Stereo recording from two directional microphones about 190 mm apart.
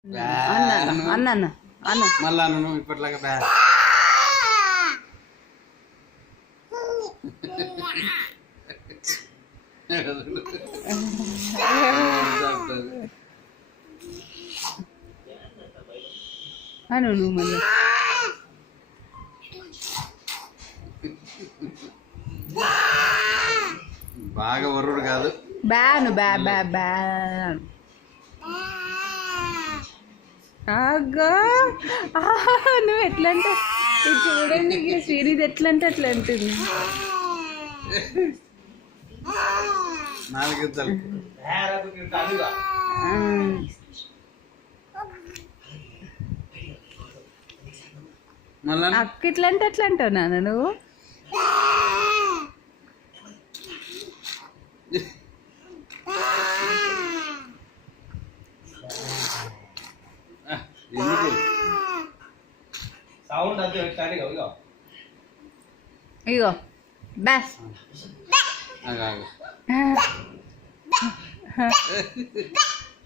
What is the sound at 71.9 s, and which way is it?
Speech, 15° right (ahead or behind).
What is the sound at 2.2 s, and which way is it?
Speech, 15° right (ahead or behind).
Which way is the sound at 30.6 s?
30° left (ahead or behind).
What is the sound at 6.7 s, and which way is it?
Babbling, 15° right (ahead or behind).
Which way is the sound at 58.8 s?
15° right (ahead or behind).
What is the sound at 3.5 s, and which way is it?
Crying, centre (ahead or behind).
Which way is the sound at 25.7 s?
25° left (ahead or behind).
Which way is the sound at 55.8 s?
15° right (ahead or behind).